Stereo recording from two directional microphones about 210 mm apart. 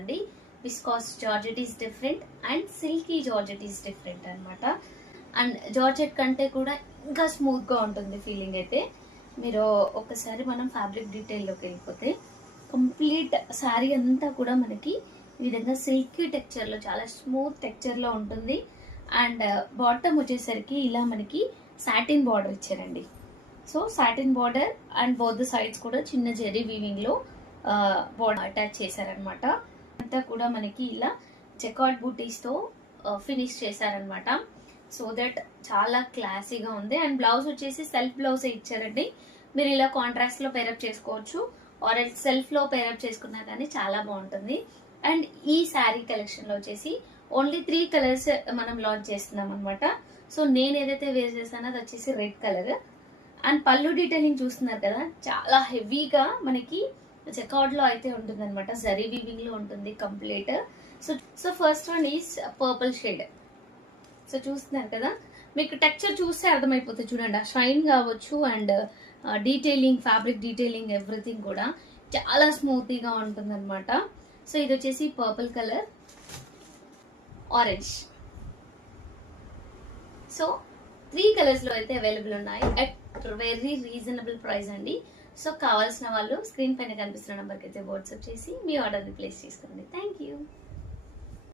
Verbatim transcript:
అండి. Viscous georgette is different and silky georgette is different అనమాట. And georgette కంటే కూడా ఇంకా స్మూత్ గా ఉంటుంది ఫీలింగ్ అయితే. మీరు ఒకసారి మనం ఫ్యాబ్రిక్ డీటెయిల్లోకి వెళ్ళిపోతే కంప్లీట్ శారీ అంతా కూడా మనకి ఈ విధంగా సిల్కీ టెక్చర్లో చాలా స్మూత్ టెక్చర్లో ఉంటుంది. అండ్ బాటమ్ వచ్చేసరికి ఇలా మనకి సాటిన్ బార్డర్ ఇచ్చారండి. So satin border and both sides కూడా చిన్న జెరీ వీవింగ్లో బార్డర్ అటాచ్ చేశారనమాట. అంతా కూడా మనకి ఇలా చెకాట్ బూటీస్తో ఫినిష్ చేశారనమాట. సో దట్ చాలా క్లాసీగా ఉంది. అండ్ బ్లౌజ్ వచ్చేసి సెల్ఫ్ బ్లౌజ్ ఇచ్చారండి. మీరు ఇలా కాంట్రాస్ట్ లో పేరప్ చేసుకోవచ్చు, ఆర్ సెల్ఫ్ లో పేరప్ చేసుకున్నా కానీ చాలా బాగుంటుంది. అండ్ ఈ శారీ కలెక్షన్ లో వచ్చేసి ఓన్లీ త్రీ కలర్స్ మనం లాంచ్ చేస్తున్నాం అనమాట. సో నేను ఏదైతే వేర్ చేశానో అది వచ్చేసి రెడ్ కలర్. అండ్ పళ్ళు డీటెయిలింగ్ చూస్తున్నారు కదా, చాలా హెవీగా మనకి చెక్అవుట్ లో అయితే ఉంటుంది అనమాట. జరీ వీవింగ్ లో ఉంటుంది complete. So so first one is purple shade. So చూస్తున్నారు కదా, మీకు టెక్స్చర్ చూస్తే అర్థమైపోతుంది చూడండి. ఆ షైన్ కావచ్చు and detailing, fabric detailing, everything కూడా చాలా స్మూతీగా ఉంటుంది అనమాట. సో ఇది వచ్చేసి purple colour, orange. So three colours లో అయితే అవైలబుల్ ఉన్నాయి అట్ వెరీ రీజనబుల్ ప్రైస్ అండి. సో కావాల్సిన వాళ్ళు స్క్రీన్ పైన కనిపిస్తున్న నెంబర్కి అయితే వాట్సాప్ చేసి మీ ఆర్డర్ని ప్లేస్ చేసుకోండి. Thank you.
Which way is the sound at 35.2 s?
15° left (ahead or behind).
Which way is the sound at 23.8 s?
15° left (ahead or behind).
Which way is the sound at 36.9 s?
15° left (ahead or behind).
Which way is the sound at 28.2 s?
20° left (ahead or behind).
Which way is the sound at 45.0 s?
15° left (ahead or behind).